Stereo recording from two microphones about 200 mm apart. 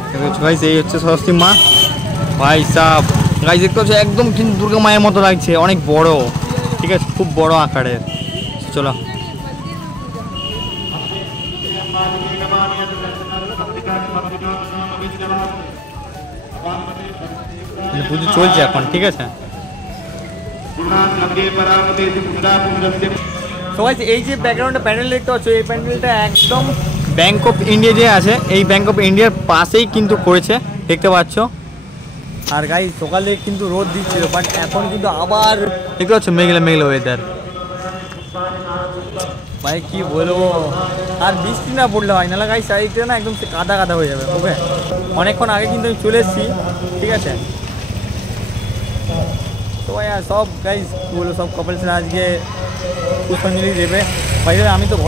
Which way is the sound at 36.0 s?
5° right (ahead or behind).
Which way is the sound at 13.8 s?
40° left (ahead or behind).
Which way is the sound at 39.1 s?
20° right (ahead or behind).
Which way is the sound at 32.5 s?
15° right (ahead or behind).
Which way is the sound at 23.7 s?
10° right (ahead or behind).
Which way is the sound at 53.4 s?
10° right (ahead or behind).